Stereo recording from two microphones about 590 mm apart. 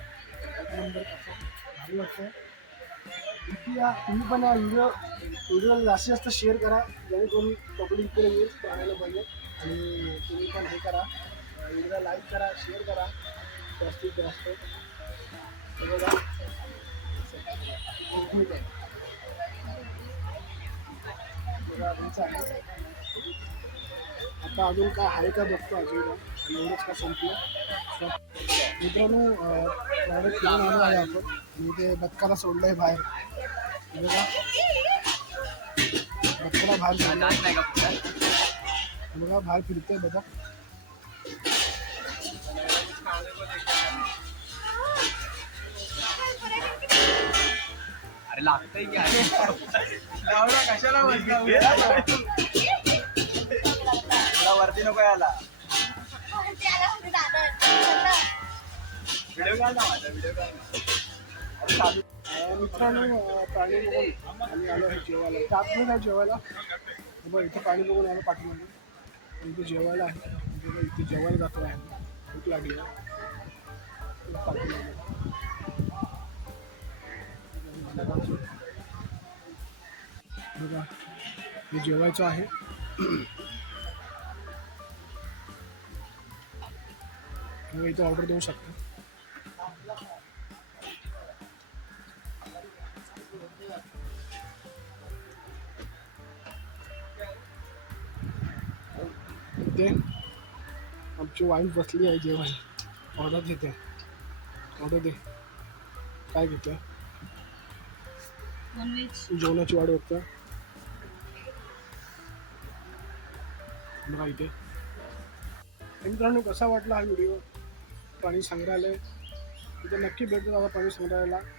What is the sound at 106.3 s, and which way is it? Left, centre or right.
Speech, left.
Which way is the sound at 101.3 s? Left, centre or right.
Left.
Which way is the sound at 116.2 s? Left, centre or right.
Left.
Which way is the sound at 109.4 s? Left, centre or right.
Left.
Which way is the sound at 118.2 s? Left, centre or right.
Left.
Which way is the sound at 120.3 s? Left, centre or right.
Left.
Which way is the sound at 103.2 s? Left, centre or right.
Left.